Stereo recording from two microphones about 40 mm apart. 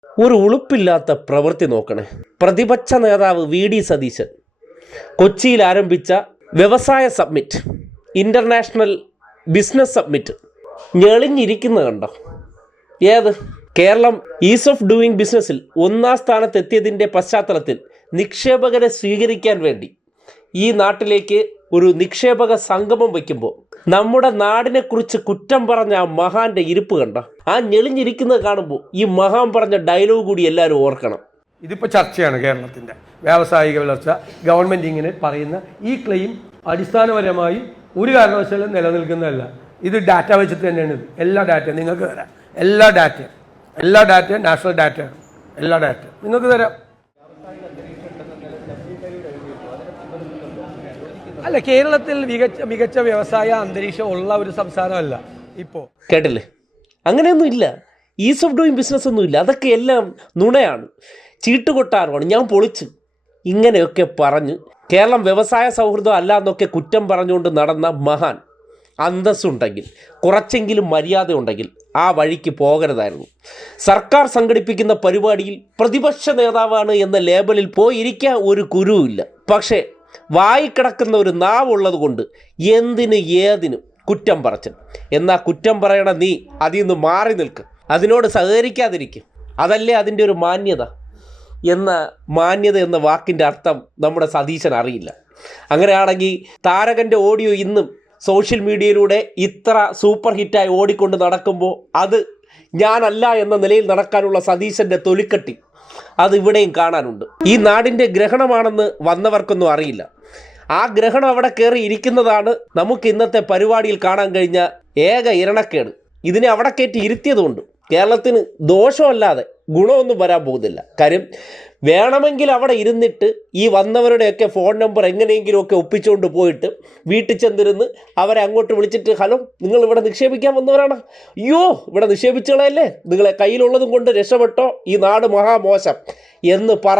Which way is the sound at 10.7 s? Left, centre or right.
Centre.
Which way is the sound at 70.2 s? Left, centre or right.
Centre.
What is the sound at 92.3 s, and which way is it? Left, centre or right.
Speech, centre.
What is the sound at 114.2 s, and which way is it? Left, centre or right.
Speech, centre.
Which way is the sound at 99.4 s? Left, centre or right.
Centre.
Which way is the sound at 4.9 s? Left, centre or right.
Centre.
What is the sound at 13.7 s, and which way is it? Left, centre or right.
Speech, centre.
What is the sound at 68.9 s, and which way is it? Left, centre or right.
Speech, centre.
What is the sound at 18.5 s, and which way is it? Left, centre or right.
Speech, centre.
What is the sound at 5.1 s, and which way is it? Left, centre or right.
Speech, centre.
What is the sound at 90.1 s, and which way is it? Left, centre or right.
Speech, centre.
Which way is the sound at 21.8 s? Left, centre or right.
Centre.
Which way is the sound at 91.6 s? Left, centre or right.
Left.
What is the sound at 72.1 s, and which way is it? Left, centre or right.
Speech, centre.